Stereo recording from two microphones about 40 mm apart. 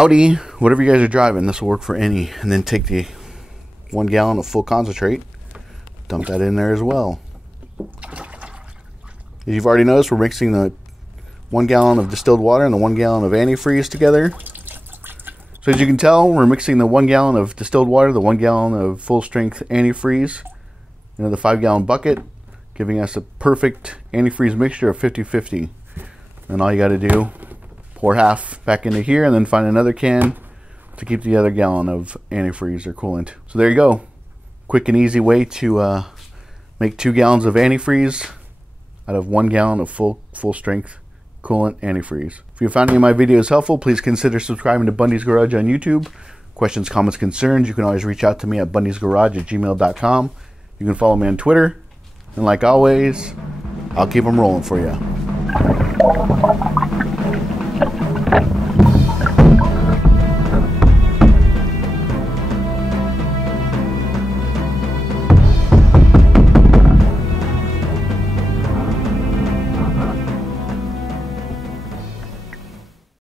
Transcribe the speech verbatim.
Audi, whatever you guys are driving, this will work for any. And then take the one gallon of full concentrate, dump that in there as well. As you've already noticed, we're mixing the one gallon of distilled water and the one gallon of antifreeze together. So as you can tell, we're mixing the one gallon of distilled water, the one gallon of full strength antifreeze into the five gallon bucket, giving us a perfect antifreeze mixture of fifty fifty. And all you got to do, pour half back into here and then find another can to keep the other gallon of antifreeze or coolant. So there you go. Quick and easy way to uh, make two gallons of antifreeze out of one gallon of full full strength coolant antifreeze. If you found any of my videos helpful, please consider subscribing to Bundy's Garage on YouTube. Questions, comments, concerns, you can always reach out to me at bundys garage at gmail dot com. You can follow me on Twitter. And like always, I'll keep them rolling for you.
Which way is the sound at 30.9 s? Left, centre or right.
Right.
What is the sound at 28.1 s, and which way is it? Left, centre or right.
Speech, right.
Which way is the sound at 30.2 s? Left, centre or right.
Right.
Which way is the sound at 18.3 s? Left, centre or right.
Right.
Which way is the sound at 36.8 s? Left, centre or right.
Centre.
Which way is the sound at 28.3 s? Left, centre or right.
Right.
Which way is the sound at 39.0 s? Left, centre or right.
Right.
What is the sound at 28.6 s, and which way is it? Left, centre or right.
Speech, right.